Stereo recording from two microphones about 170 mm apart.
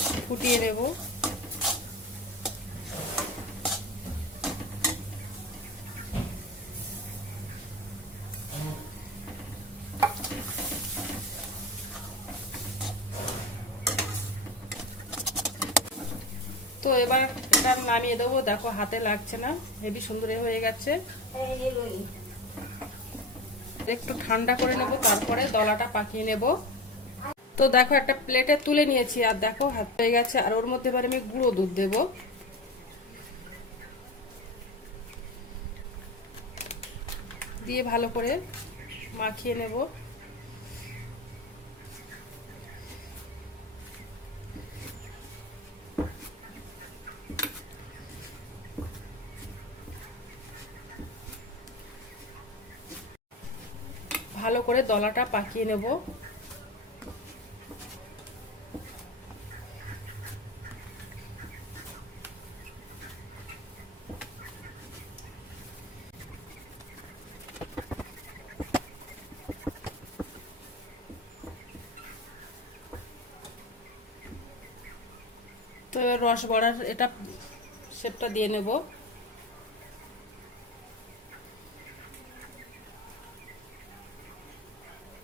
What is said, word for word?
ফুটিয়ে নেব। তো এবার এটা নামিয়ে দেবো। দেখো হাতে লাগছে না, হেবি সুন্দর হয়ে গেছে। একটু ঠান্ডা করে নেব, তারপরে দলাটা পাকিয়ে নেব। তো দেখো একটা প্লেটে তুলে নিয়েছি, আর দেখো হাত হয়ে গেছে। আর ওর মধ্যে এবার আমি গুঁড়ো দুধ দেব। দিয়ে ভালো করে মাখিয়ে নেব। ভালো করে দলাটা পাকিয়ে নেব। তো রস বড়ার এটা শেপটা দিয়ে নেব।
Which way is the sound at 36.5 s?
40° left (ahead or behind).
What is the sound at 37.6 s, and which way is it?
A woman's voice, 60° left (ahead or behind).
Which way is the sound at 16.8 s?
55° left (ahead or behind).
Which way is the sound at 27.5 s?
55° left (ahead or behind).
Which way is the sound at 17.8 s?
45° left (ahead or behind).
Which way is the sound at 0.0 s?
Centre (ahead or behind).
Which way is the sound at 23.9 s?
50° left (ahead or behind).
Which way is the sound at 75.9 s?
50° left (ahead or behind).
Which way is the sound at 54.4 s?
50° left (ahead or behind).